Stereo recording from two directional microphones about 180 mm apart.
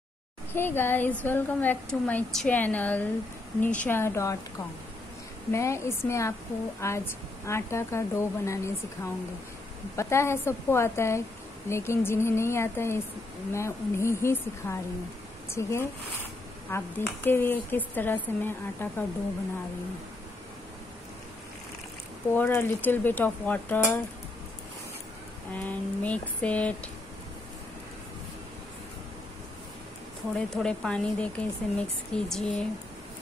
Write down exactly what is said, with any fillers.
Hey guys, welcome back to my channel Nisha dot com. मैं इसमें आपको आज आटा का डो बनाने सिखाऊंगी। पता है सबको आता है, लेकिन जिन्हें नहीं आता है मैं उन्हें ही सिखा रही हूँ। ठीक है, आप देखते हुए किस तरह से मैं आटा का डो बना रही हूँ। pour a little bit of water and mix it। थोड़े थोड़े पानी देके इसे मिक्स कीजिए।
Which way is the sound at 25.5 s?
10° left (ahead or behind).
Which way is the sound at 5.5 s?
15° left (ahead or behind).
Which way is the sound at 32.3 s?
5° left (ahead or behind).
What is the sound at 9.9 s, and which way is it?
A woman's voice, 15° left (ahead or behind).